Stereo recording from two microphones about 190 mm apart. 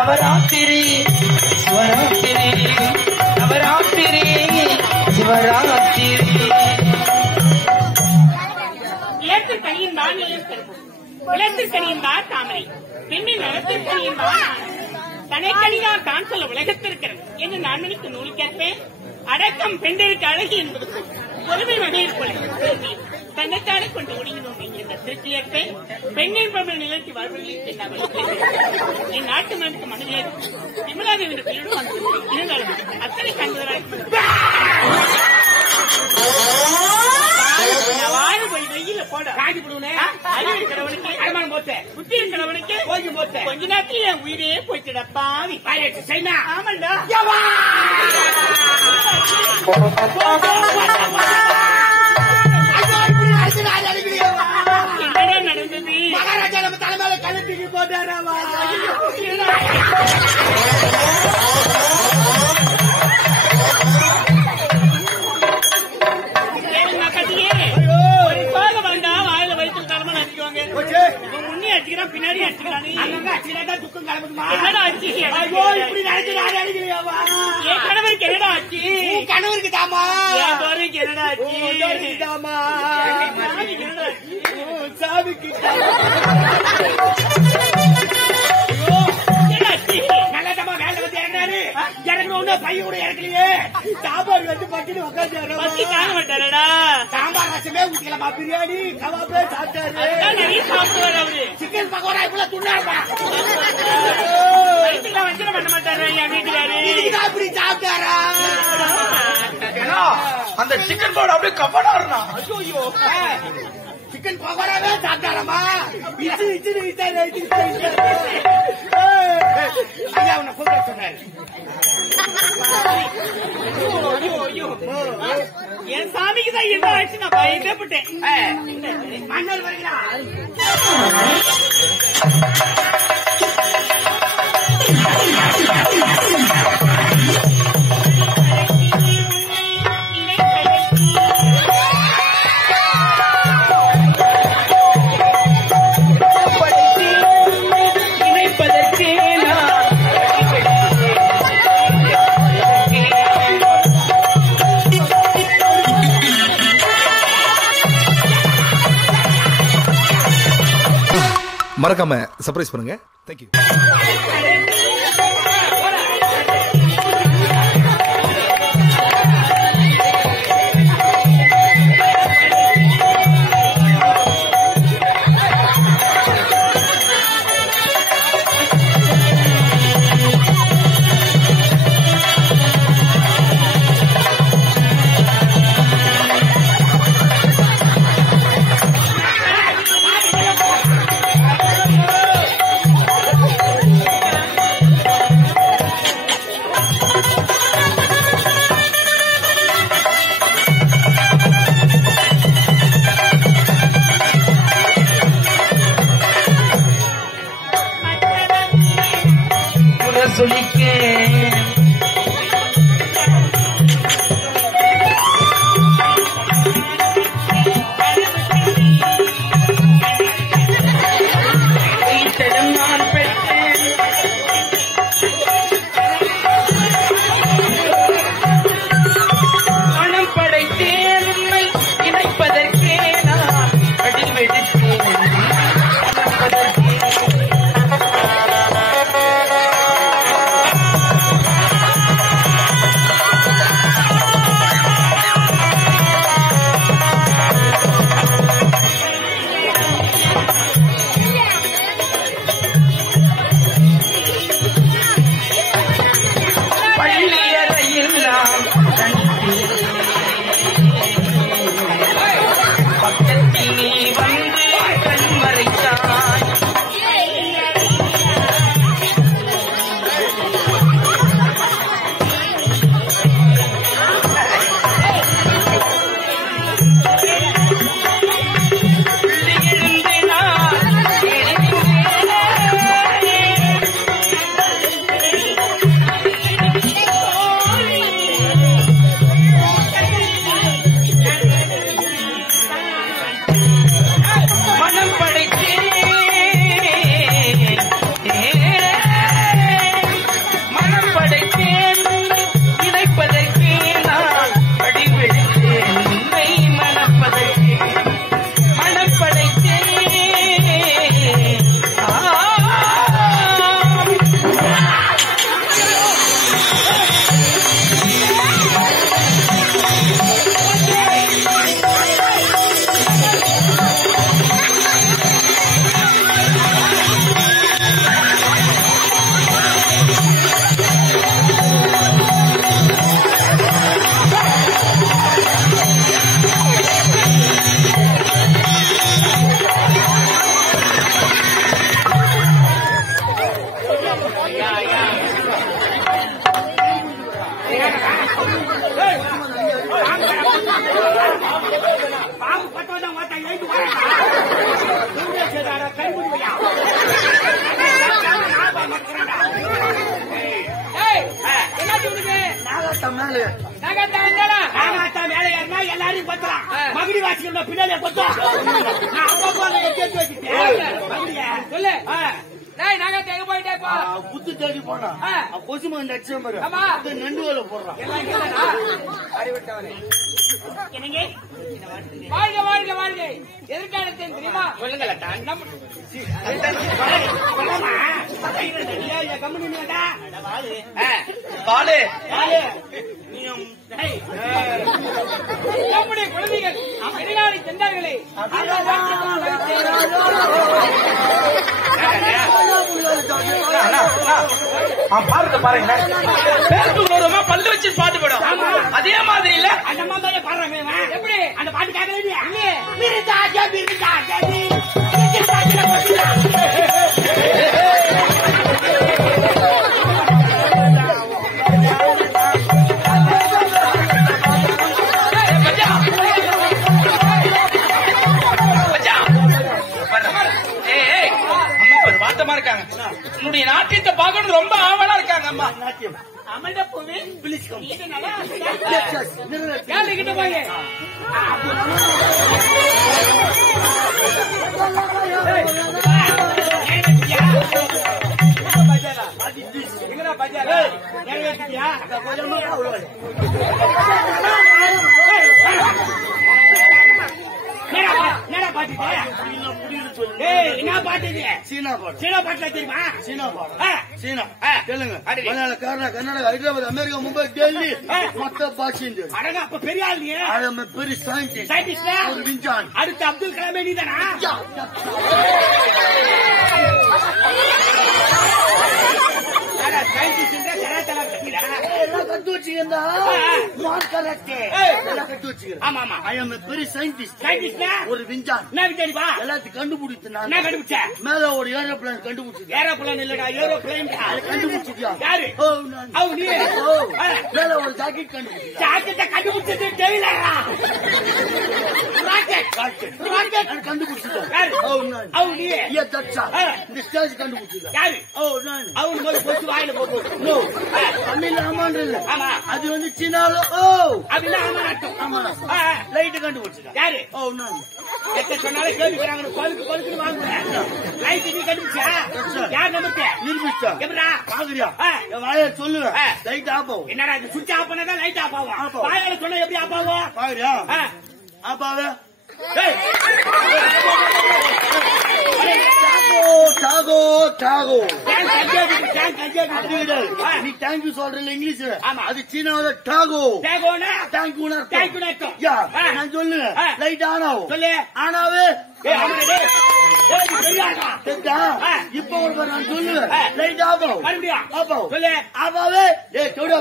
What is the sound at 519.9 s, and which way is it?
A man's voice, centre (ahead or behind).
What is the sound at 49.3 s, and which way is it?
Music, centre (ahead or behind).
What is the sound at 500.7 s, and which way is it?
Chatter, 40° left (ahead or behind).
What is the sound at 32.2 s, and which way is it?
Speech, 40° left (ahead or behind).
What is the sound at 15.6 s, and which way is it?
A child's voice, centre (ahead or behind).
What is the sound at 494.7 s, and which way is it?
Speech, centre (ahead or behind).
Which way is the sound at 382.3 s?
Centre (ahead or behind).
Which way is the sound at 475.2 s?
35° left (ahead or behind).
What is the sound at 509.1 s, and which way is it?
Speech, 15° left (ahead or behind).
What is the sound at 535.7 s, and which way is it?
Run, 55° left (ahead or behind).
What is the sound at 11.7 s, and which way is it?
A child's voice, centre (ahead or behind).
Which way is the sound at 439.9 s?
Centre (ahead or behind).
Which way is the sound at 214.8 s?
Centre (ahead or behind).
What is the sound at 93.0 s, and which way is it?
A man's voice, 5° left (ahead or behind).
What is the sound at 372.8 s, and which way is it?
A woman's voice, centre (ahead or behind).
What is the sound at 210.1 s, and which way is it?
Music, centre (ahead or behind).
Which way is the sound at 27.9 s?
25° left (ahead or behind).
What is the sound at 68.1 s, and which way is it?
Music, centre (ahead or behind).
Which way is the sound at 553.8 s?
Centre (ahead or behind).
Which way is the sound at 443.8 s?
Centre (ahead or behind).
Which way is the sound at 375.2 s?
5° right (ahead or behind).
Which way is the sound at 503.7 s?
Centre (ahead or behind).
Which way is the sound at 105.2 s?
Centre (ahead or behind).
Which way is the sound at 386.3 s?
Centre (ahead or behind).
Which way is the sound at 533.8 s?
Centre (ahead or behind).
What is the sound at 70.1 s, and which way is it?
A woman's voice, centre (ahead or behind).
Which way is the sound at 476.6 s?
60° left (ahead or behind).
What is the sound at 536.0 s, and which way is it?
Baby cry, 55° left (ahead or behind).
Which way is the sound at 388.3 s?
Centre (ahead or behind).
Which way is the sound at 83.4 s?
Centre (ahead or behind).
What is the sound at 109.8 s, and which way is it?
Speech, centre (ahead or behind).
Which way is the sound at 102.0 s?
Centre (ahead or behind).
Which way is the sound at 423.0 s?
Centre (ahead or behind).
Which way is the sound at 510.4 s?
15° right (ahead or behind).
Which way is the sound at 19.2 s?
Centre (ahead or behind).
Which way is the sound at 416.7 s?
Centre (ahead or behind).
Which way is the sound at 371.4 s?
Centre (ahead or behind).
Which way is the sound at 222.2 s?
Centre (ahead or behind).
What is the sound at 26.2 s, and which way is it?
A woman's voice, centre (ahead or behind).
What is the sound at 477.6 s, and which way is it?
Speech, 35° left (ahead or behind).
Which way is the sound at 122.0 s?
Centre (ahead or behind).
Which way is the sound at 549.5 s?
60° left (ahead or behind).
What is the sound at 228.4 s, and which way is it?
Music, centre (ahead or behind).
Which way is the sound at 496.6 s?
15° left (ahead or behind).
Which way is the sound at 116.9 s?
Centre (ahead or behind).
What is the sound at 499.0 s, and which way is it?
Chatter, 35° left (ahead or behind).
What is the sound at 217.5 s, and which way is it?
Music, centre (ahead or behind).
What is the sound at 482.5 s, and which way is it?
Speech, centre (ahead or behind).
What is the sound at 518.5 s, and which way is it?
Speech, 35° left (ahead or behind).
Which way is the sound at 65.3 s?
Centre (ahead or behind).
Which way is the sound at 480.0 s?
55° left (ahead or behind).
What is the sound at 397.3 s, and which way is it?
Chatter, centre (ahead or behind).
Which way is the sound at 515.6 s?
Centre (ahead or behind).